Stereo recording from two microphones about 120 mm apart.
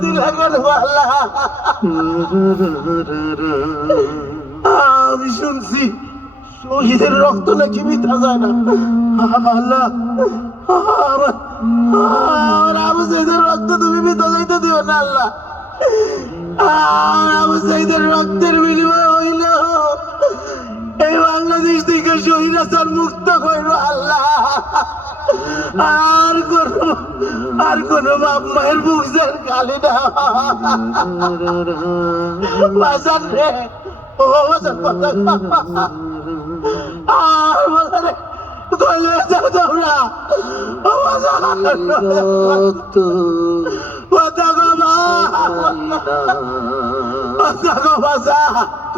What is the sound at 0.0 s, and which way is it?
A man's voice, 20° left (ahead or behind).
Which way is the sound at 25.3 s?
15° left (ahead or behind).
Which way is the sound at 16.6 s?
15° left (ahead or behind).